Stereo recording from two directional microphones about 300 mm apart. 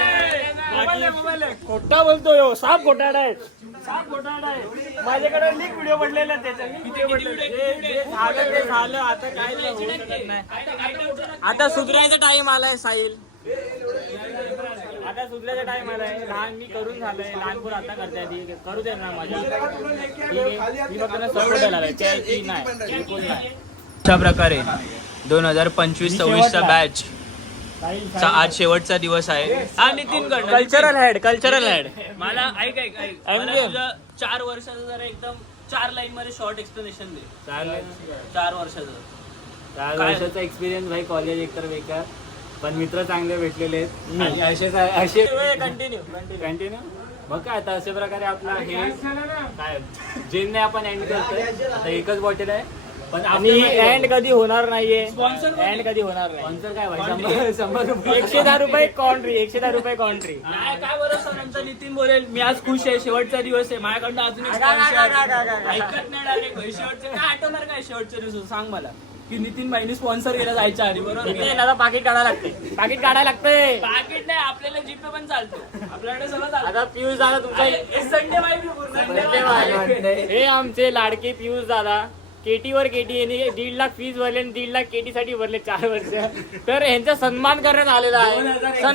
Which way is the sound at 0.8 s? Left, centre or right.
Centre.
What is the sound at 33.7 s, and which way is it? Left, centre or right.
Speech, centre.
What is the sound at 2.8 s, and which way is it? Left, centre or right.
A man's voice, right.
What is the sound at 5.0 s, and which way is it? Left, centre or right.
A man's voice, centre.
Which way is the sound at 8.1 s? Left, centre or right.
Centre.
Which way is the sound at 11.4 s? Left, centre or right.
Centre.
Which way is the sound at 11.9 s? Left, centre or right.
Left.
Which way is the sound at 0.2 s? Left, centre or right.
Right.